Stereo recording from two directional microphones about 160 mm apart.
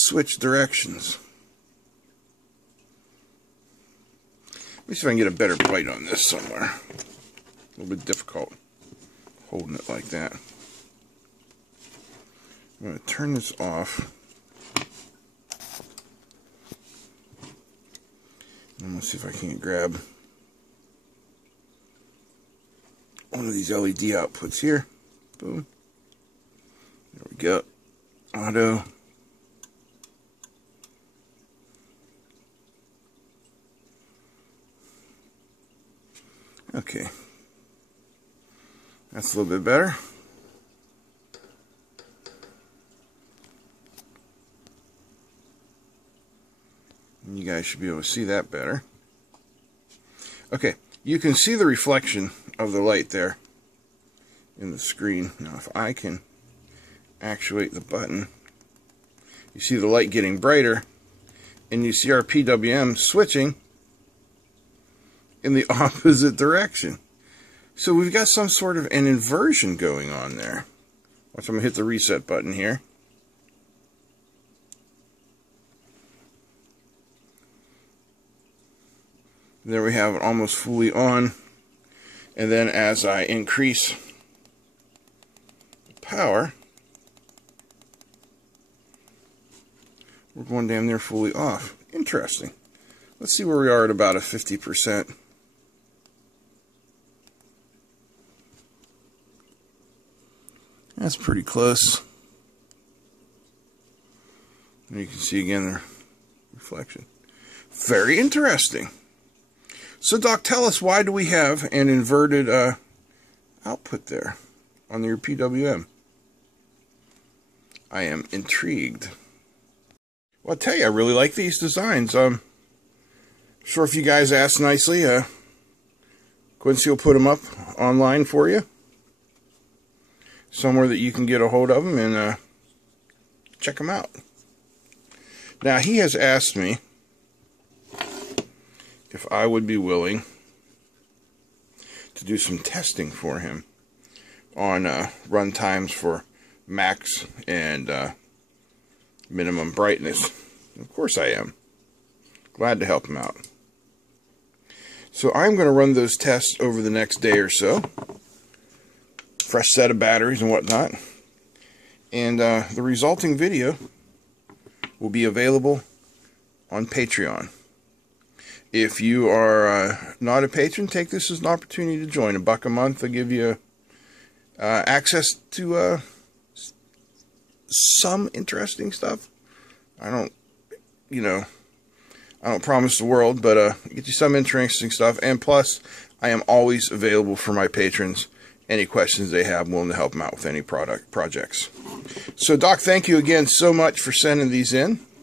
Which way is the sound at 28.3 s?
10° right (ahead or behind).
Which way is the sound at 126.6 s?
15° right (ahead or behind).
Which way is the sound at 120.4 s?
10° right (ahead or behind).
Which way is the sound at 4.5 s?
10° right (ahead or behind).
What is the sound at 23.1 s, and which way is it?
Speech, 25° right (ahead or behind).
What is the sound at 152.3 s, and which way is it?
Speech, 10° right (ahead or behind).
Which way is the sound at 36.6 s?
15° right (ahead or behind).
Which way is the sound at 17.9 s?
20° right (ahead or behind).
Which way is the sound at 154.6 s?
10° right (ahead or behind).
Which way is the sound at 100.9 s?
30° right (ahead or behind).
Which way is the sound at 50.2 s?
10° right (ahead or behind).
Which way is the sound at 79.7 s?
10° right (ahead or behind).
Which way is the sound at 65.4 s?
10° right (ahead or behind).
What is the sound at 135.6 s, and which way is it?
Speech, 5° left (ahead or behind).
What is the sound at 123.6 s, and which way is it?
Speech, 20° right (ahead or behind).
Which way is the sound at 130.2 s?
10° right (ahead or behind).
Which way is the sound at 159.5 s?
15° left (ahead or behind).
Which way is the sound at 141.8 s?
10° right (ahead or behind).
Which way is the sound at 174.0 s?
Centre (ahead or behind).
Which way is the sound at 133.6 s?
5° right (ahead or behind).